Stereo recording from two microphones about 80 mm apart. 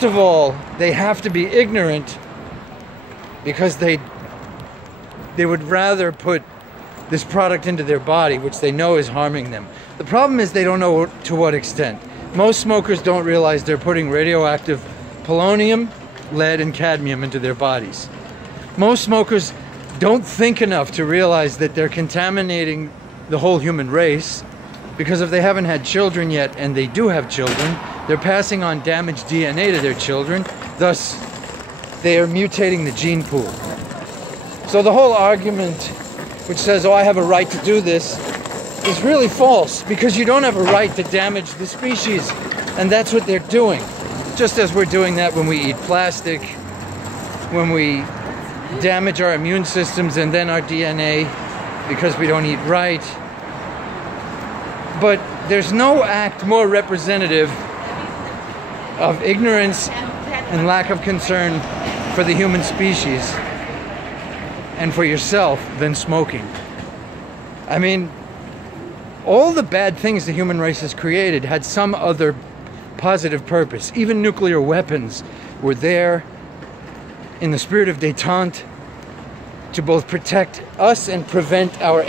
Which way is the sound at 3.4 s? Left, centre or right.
Centre.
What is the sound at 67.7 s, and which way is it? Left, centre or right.
Speech, centre.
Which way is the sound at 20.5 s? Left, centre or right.
Centre.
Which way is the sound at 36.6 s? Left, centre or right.
Right.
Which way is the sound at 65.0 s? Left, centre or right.
Right.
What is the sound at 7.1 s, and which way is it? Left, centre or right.
Speech, right.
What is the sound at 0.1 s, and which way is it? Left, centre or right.
Speech, right.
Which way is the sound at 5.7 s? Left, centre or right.
Right.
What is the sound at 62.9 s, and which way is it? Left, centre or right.
Speech, right.